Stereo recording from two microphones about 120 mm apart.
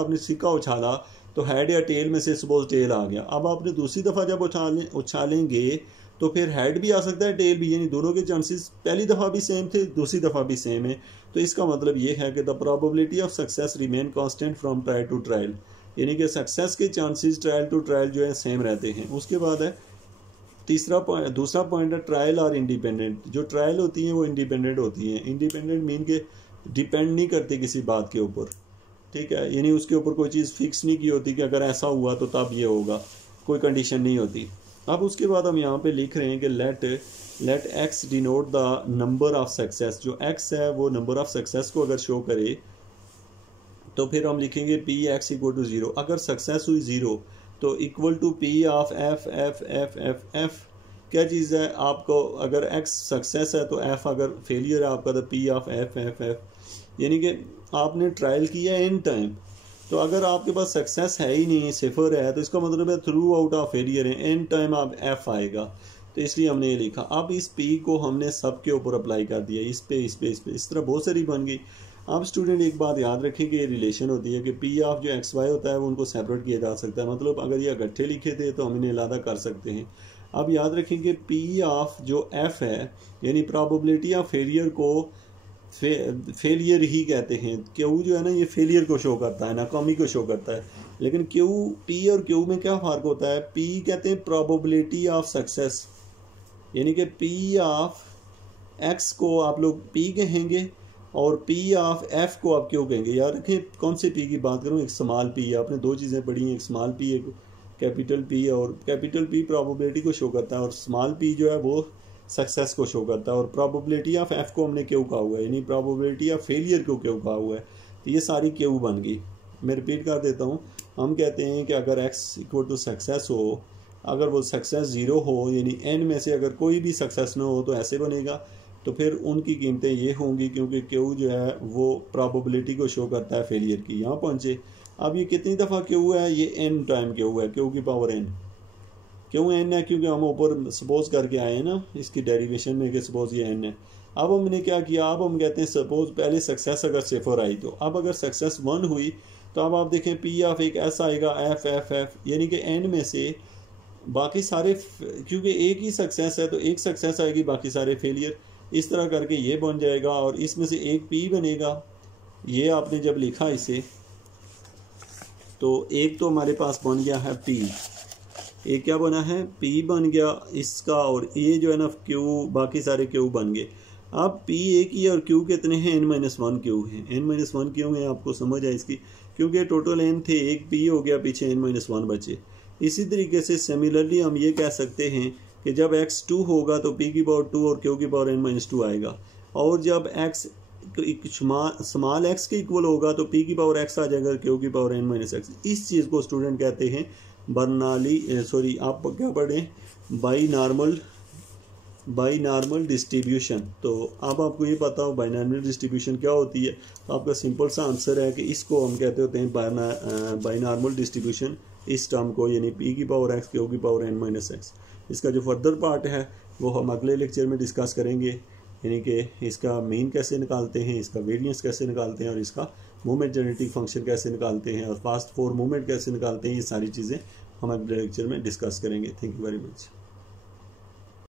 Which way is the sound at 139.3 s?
40° right (ahead or behind).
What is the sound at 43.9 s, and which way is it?
Speech, 35° right (ahead or behind).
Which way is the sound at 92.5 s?
35° right (ahead or behind).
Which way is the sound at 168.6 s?
30° right (ahead or behind).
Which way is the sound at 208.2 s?
30° right (ahead or behind).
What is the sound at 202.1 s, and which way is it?
A man's voice, 30° right (ahead or behind).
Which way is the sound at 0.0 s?
35° right (ahead or behind).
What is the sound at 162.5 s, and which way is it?
Speech, 40° right (ahead or behind).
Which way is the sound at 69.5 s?
35° right (ahead or behind).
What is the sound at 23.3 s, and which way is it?
Speech, 35° right (ahead or behind).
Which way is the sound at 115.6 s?
40° right (ahead or behind).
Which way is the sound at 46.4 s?
35° right (ahead or behind).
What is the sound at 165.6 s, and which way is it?
Speech, 35° right (ahead or behind).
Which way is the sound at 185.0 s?
25° right (ahead or behind).